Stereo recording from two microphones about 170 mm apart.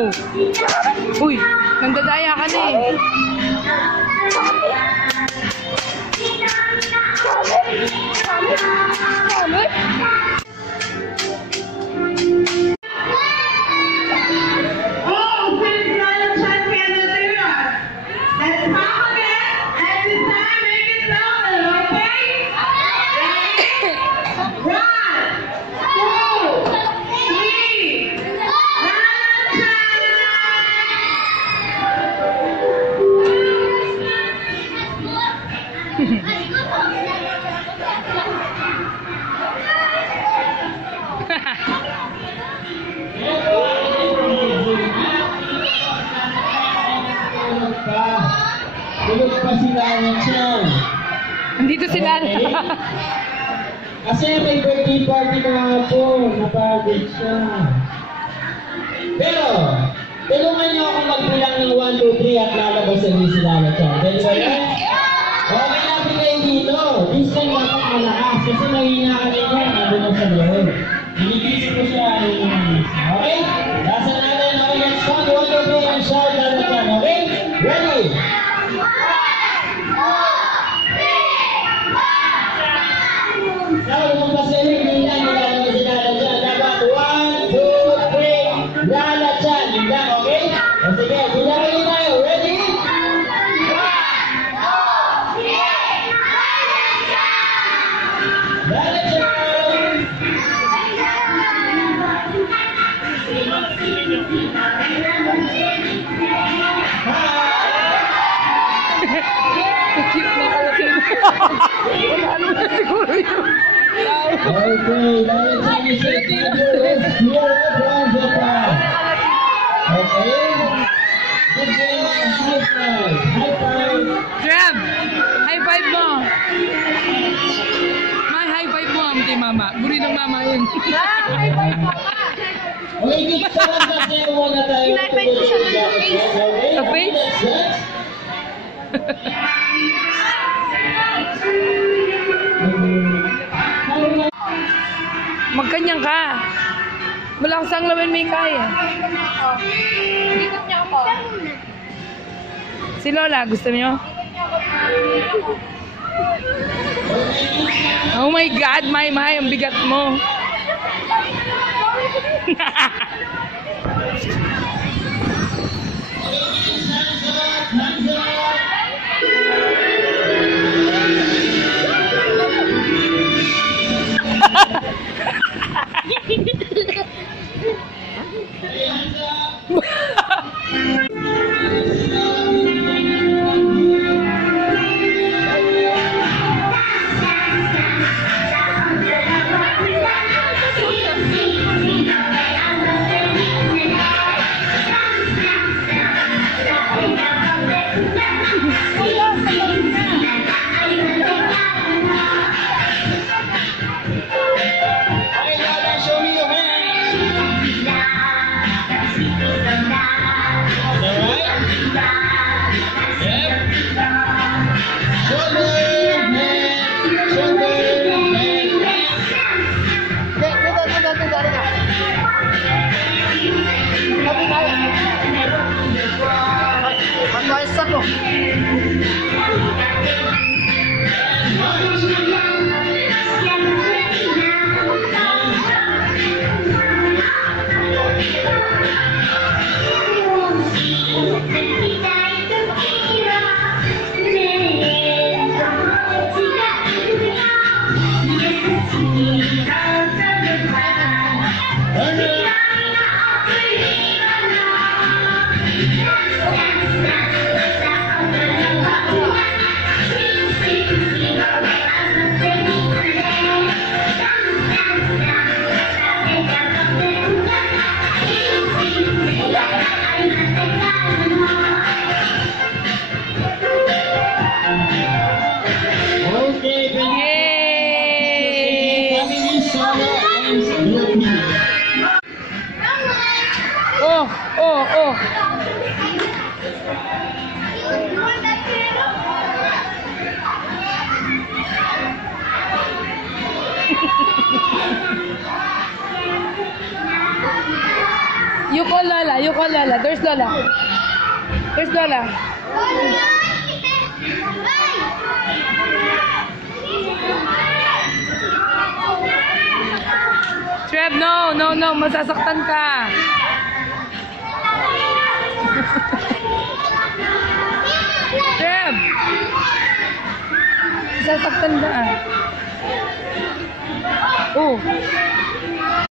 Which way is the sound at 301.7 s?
10° left (ahead or behind).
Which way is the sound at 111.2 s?
15° right (ahead or behind).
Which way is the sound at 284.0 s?
5° left (ahead or behind).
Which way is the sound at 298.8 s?
30° left (ahead or behind).